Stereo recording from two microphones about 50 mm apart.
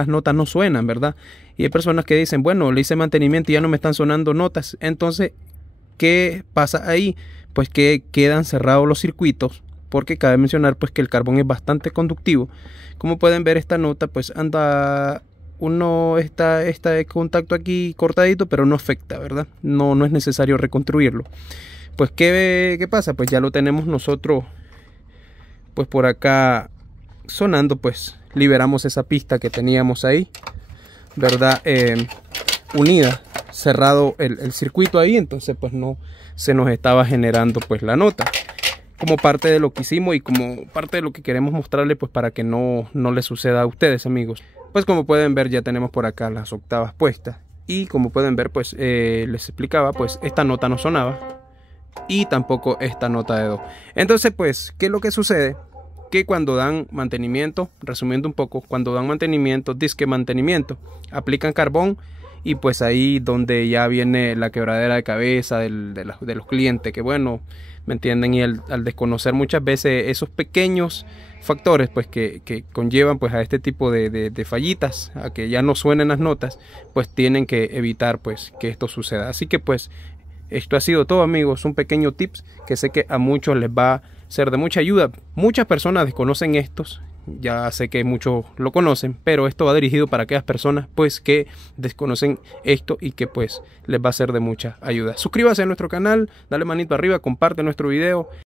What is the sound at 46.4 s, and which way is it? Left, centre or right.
Speech, right.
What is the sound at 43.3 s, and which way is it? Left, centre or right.
Speech, right.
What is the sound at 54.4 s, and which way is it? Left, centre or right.
Speech, right.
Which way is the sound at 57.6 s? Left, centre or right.
Centre.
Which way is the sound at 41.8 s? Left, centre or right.
Centre.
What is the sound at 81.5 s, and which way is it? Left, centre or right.
Speech, right.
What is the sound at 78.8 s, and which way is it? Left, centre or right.
Speech, right.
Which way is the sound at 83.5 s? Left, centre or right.
Centre.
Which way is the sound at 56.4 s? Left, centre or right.
Right.